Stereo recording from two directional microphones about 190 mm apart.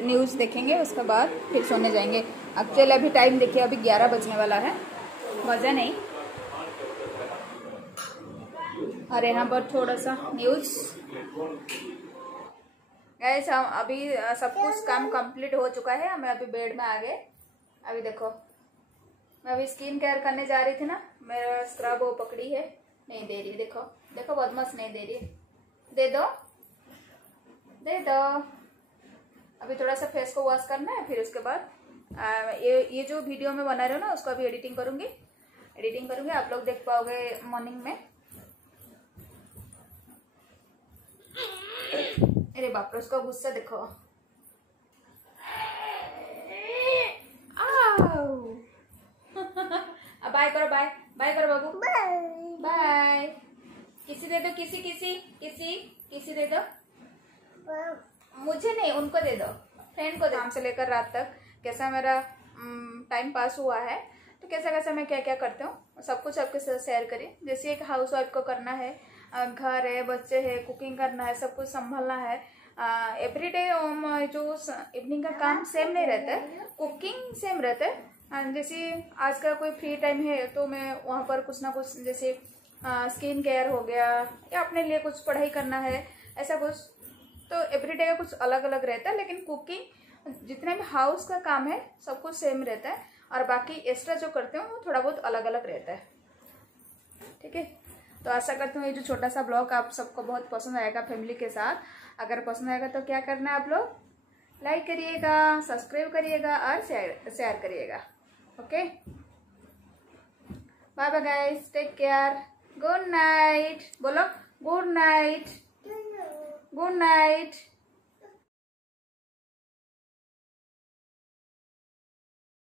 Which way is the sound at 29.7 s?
20° right (ahead or behind).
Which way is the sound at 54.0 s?
30° right (ahead or behind).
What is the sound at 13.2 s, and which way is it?
A woman's voice, centre (ahead or behind).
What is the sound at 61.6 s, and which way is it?
A woman's voice, centre (ahead or behind).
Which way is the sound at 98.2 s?
Centre (ahead or behind).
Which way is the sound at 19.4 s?
15° right (ahead or behind).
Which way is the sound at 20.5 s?
15° right (ahead or behind).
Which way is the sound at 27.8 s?
20° right (ahead or behind).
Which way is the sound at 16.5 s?
20° right (ahead or behind).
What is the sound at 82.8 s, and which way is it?
A woman's voice, centre (ahead or behind).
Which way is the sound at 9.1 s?
10° right (ahead or behind).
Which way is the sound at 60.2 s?
Centre (ahead or behind).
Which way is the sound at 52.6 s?
25° right (ahead or behind).